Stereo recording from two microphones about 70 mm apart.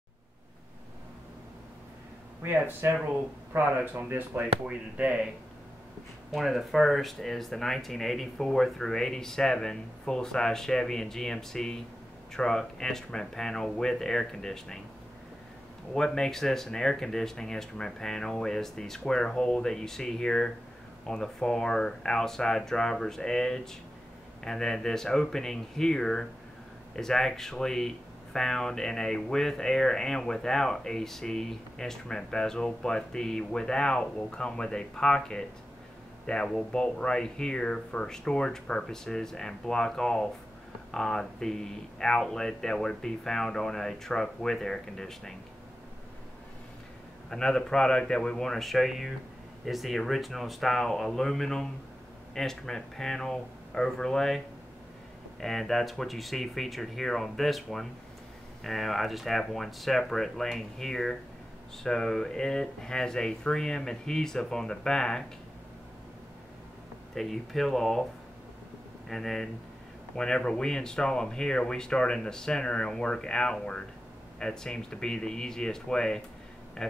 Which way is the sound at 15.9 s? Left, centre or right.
Centre.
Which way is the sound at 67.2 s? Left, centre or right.
Centre.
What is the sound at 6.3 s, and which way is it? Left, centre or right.
Speech, centre.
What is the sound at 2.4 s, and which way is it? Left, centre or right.
Speech, right.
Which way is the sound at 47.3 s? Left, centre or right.
Centre.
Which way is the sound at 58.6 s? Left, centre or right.
Centre.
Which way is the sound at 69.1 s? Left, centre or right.
Centre.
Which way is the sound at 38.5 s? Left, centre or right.
Centre.